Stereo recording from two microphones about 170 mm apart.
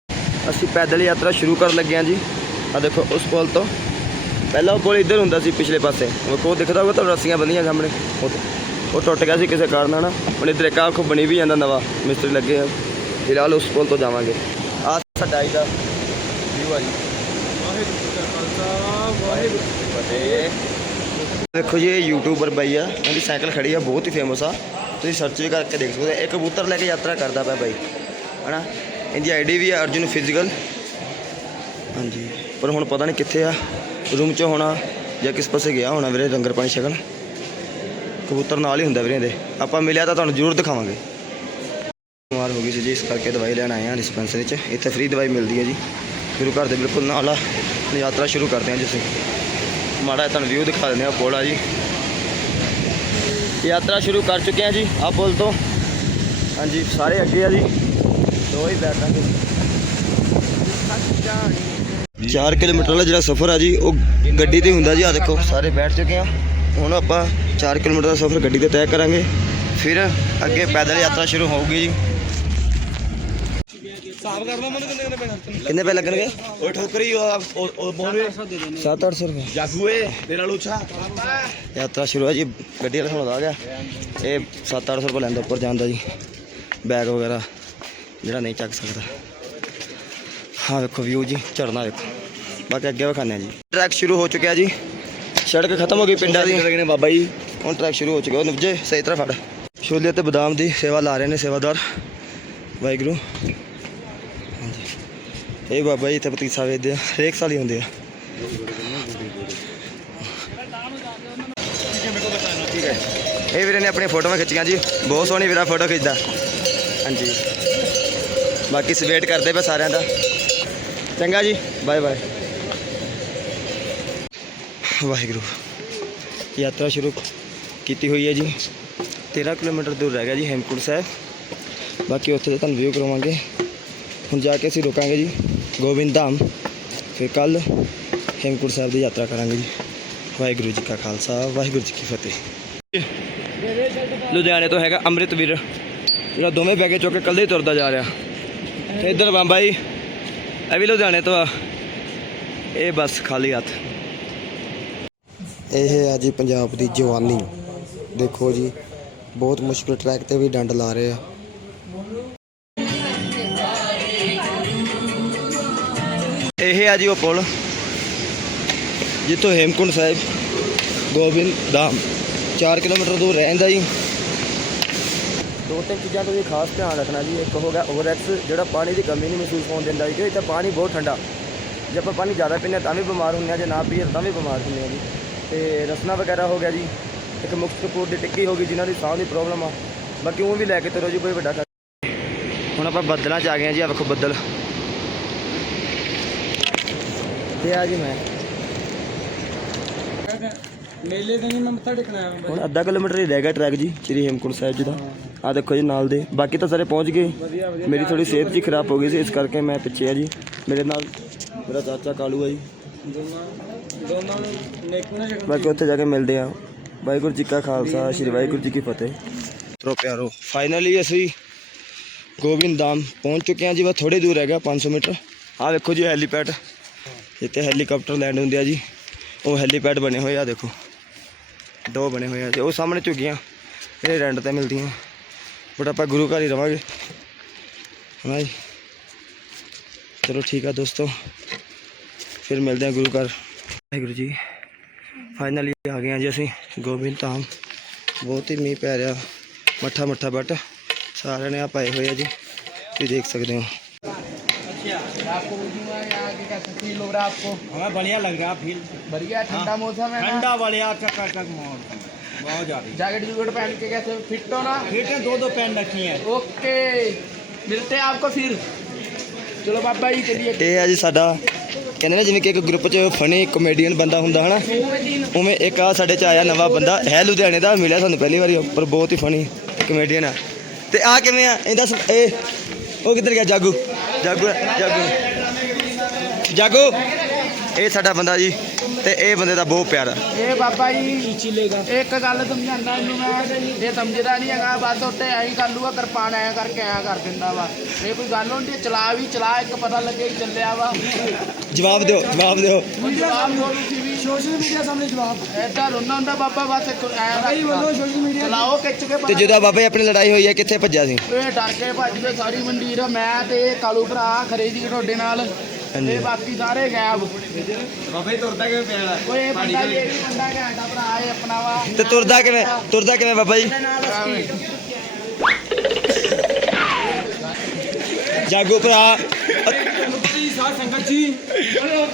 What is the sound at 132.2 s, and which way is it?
Speech, 45° left (ahead or behind).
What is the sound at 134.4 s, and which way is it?
Speech, 55° left (ahead or behind).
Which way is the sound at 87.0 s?
20° left (ahead or behind).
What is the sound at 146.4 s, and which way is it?
Speech, 60° left (ahead or behind).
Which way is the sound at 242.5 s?
35° left (ahead or behind).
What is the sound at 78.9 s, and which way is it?
A man's voice, 70° left (ahead or behind).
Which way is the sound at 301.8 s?
65° left (ahead or behind).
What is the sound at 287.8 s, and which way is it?
A man's voice, 25° left (ahead or behind).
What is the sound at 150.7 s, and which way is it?
Speech, 30° left (ahead or behind).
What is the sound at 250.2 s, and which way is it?
Stir, 5° left (ahead or behind).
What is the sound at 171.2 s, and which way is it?
Speech, 45° left (ahead or behind).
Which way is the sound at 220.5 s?
40° left (ahead or behind).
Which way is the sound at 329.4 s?
65° left (ahead or behind).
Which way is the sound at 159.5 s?
45° left (ahead or behind).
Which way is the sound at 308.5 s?
10° left (ahead or behind).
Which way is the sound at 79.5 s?
50° left (ahead or behind).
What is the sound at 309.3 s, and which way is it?
A man's voice, 65° left (ahead or behind).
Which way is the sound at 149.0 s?
60° left (ahead or behind).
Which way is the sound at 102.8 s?
40° left (ahead or behind).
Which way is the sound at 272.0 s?
55° left (ahead or behind).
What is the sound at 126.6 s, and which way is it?
Speech, 40° left (ahead or behind).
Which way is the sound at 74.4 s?
60° left (ahead or behind).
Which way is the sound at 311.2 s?
10° left (ahead or behind).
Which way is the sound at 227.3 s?
50° left (ahead or behind).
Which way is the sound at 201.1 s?
90° right.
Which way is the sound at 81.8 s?
20° left (ahead or behind).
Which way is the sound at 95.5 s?
35° left (ahead or behind).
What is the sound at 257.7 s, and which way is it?
A man's voice, 50° left (ahead or behind).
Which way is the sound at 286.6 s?
50° left (ahead or behind).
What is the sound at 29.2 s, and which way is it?
Speech, 10° left (ahead or behind).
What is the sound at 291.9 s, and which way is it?
Speech, 5° left (ahead or behind).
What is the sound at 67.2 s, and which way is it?
Speech, 5° left (ahead or behind).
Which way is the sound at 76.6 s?
80° left.